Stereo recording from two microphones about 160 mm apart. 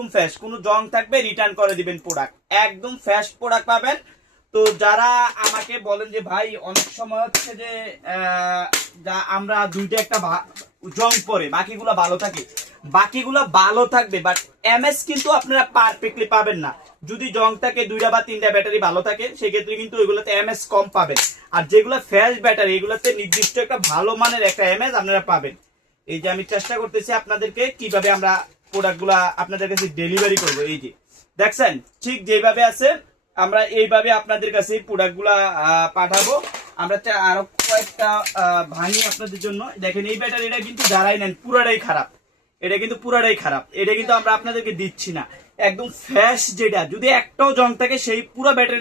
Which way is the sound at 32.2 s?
25° right (ahead or behind).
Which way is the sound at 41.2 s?
25° right (ahead or behind).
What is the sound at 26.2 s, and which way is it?
A man's voice, 30° right (ahead or behind).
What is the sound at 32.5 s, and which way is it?
A man's voice, 25° right (ahead or behind).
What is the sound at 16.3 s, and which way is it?
A man's voice, 30° right (ahead or behind).